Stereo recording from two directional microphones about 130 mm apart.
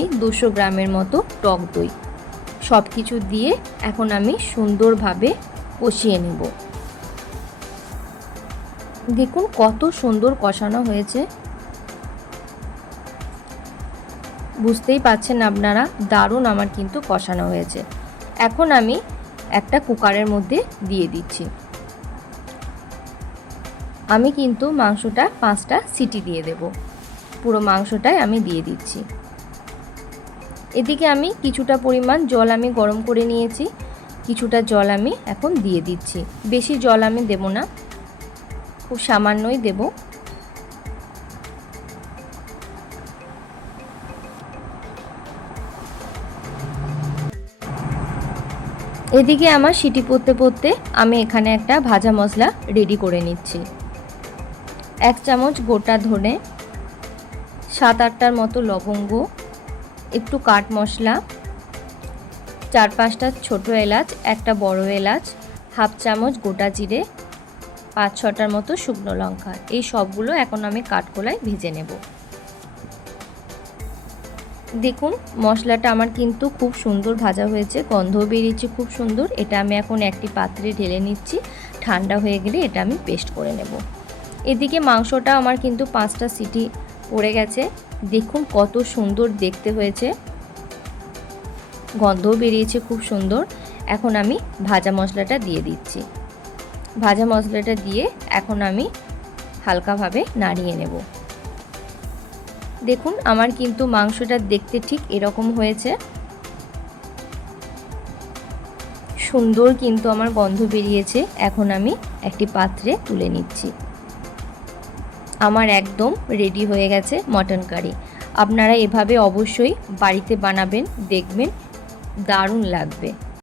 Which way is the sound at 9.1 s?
20° left (ahead or behind).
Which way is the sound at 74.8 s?
20° left (ahead or behind).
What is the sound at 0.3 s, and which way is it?
Speech, 15° left (ahead or behind).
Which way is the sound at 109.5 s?
20° left (ahead or behind).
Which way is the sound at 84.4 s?
15° left (ahead or behind).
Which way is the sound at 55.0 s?
15° left (ahead or behind).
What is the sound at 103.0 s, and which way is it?
Speech, 10° left (ahead or behind).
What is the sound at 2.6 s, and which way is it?
Speech, 15° left (ahead or behind).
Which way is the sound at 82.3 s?
15° left (ahead or behind).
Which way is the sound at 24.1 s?
15° left (ahead or behind).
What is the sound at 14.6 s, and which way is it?
Speech, 15° left (ahead or behind).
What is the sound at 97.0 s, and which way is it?
A woman's voice, 15° left (ahead or behind).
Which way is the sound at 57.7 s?
20° left (ahead or behind).